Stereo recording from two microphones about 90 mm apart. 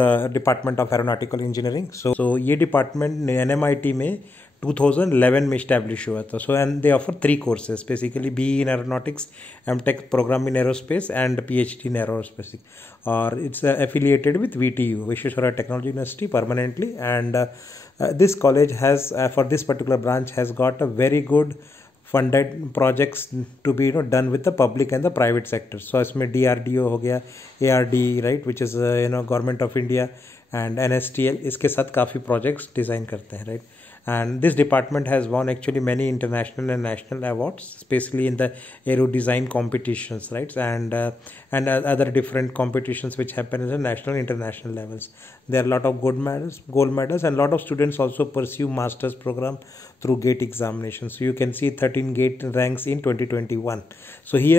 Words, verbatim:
Department of aeronautical engineering. सो सो ये department N M I T में two thousand eleven में establish हुआ था। So and they offer three courses basically, be in aeronautics, M take programme in aerospace and P H D in aerospace. और it's affiliated with we T U, Visvesvaraya technology university, permanently. And this college has for this particular branch has got a very good funded projects to be you know done with the public and the private sector. So इसमें D R D O हो गया, A R D right, which is uh, you know Government of India, and N S T L, इसके साथ काफ़ी projects design करते हैं, right? And this department has won actually many international and national awards, especially in the aero design competitions, right? And uh, and uh, other different competitions which happen at the national and international levels. There are a lot of gold medals, gold medals, and a lot of students also pursue master's program through GATE examinations. So you can see thirteen GATE ranks in twenty twenty-one. So here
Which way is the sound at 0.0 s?
20° left (ahead or behind).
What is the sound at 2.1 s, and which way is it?
Speech, 20° left (ahead or behind).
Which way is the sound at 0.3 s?
30° left (ahead or behind).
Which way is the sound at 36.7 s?
20° left (ahead or behind).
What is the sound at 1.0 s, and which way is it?
Speech, 45° left (ahead or behind).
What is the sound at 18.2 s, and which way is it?
Speech, 30° left (ahead or behind).